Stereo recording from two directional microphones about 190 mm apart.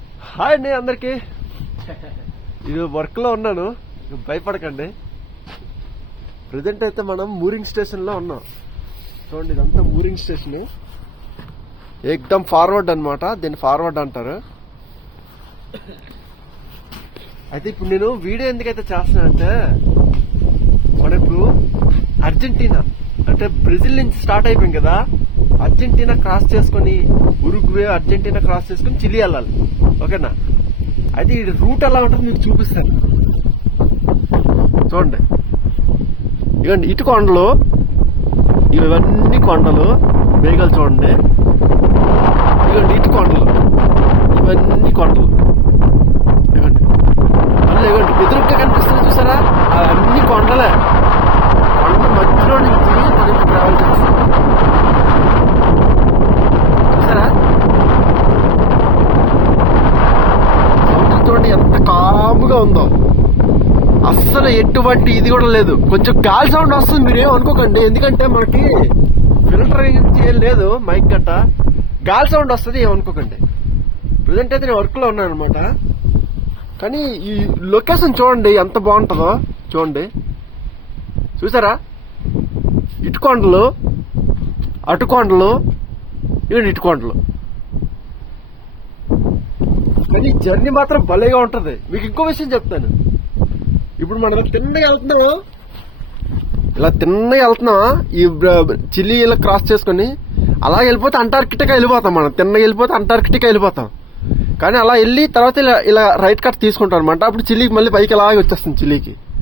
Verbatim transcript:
Hi అండి అందరికి. ఇది వర్క్ లో ఉన్నాను, భయపడకండి. ప్రజెంట్ అయితే మనం మూరింగ్ స్టేషన్ లో ఉన్నాం. చూడండి, ఇదంతా మూరింగ్ స్టేషన్, ఏకదమ్ ఫార్వర్డ్ అనమాట. దీన్ని ఫార్వర్డ్ అంటారు. అయితే ఇప్పుడు నేను వీడియో ఎందుకైతే చేస్తున్నానంటే, మన ఇప్పుడు అర్జెంటీనా అంటే బ్రెజిల్ నుంచి స్టార్ట్ అయిపోయింది కదా, అర్జెంటీనా క్రాస్ చేసుకుని ఉరుగ్వే, అర్జెంటీనా క్రాస్ చేసుకుని చిలీ వెళ్ళాలి. ఓకేనా? అయితే ఈ రూట్ ఎలా ఉంటుంది మీకు చూపిస్తాను. చూడండి, ఇవ్వండి ఇటు కొండలు, ఇవన్నీ కొండలు, మేఘాలు చూడండి. ఇవ్వండి ఇటు కొండలు, ఇవన్నీ కొండలు. ఇవ్వండి మళ్ళీ ఇవ్వండి ఎదురుగా కనిపిస్తుంది చూసారా, అవన్నీ కొండలే. కొండ మధ్యలో నుంచి మనం ట్రావెల్ చేస్తాం చూసారా. చూడండి ఎంత కాముగా ఉందో, అస్సలు ఎటువంటి ఇది కూడా లేదు. కొంచెం గాలి సౌండ్ వస్తుంది, మీరేం అనుకోకండి, ఎందుకంటే మనకి ఫిల్టర్ ఏం లేదు మైక్ గట్ట. గాలి సౌండ్ వస్తుంది, ఏమనుకోకండి. ప్రజెంట్ అయితే నేను వర్క్ లో ఉన్నాను అనమాట. కానీ ఈ లొకేషన్ చూడండి ఎంత బాగుంటుందో. చూడండి, చూసారా, ఇటు కొండలు, అటు కొండలు, ఇవి ఇటు కొండలు. కానీ జర్నీ మాత్రం భలేగా ఉంటది. మీకు ఇంకో విషయం చెప్తాను. ఇప్పుడు మనం తిన్నగా వెళ్తున్నామా, ఇలా తిన్నగా వెళ్తున్నామా, ఈ చిలీ ఇలా క్రాస్ చేసుకుని అలా వెళ్ళిపోతే అంటార్కిటికా వెళ్ళిపోతాం. మనం తిన్నగా వెళ్ళిపోతే అంటార్కిటికా వెళ్ళిపోతాం. కానీ అలా వెళ్ళి తర్వాత ఇలా ఇలా రైట్ కట్ తీసుకుంటాం అనమాట. అప్పుడు చిలీకి మళ్ళీ పైకి అలాగే వచ్చేస్తుంది చిలీకి.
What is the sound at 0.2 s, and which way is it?
Speech, 5° left (ahead or behind).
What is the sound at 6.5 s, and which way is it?
Speech, 10° right (ahead or behind).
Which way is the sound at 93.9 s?
25° left (ahead or behind).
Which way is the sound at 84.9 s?
10° right (ahead or behind).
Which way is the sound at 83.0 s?
10° right (ahead or behind).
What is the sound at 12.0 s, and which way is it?
Speech, 5° left (ahead or behind).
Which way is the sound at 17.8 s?
10° left (ahead or behind).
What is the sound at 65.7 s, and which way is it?
Speech, 5° left (ahead or behind).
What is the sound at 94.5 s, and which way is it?
Speech, 50° left (ahead or behind).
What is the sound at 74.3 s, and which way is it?
Speech, 5° left (ahead or behind).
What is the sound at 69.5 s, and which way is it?
Speech, 5° right (ahead or behind).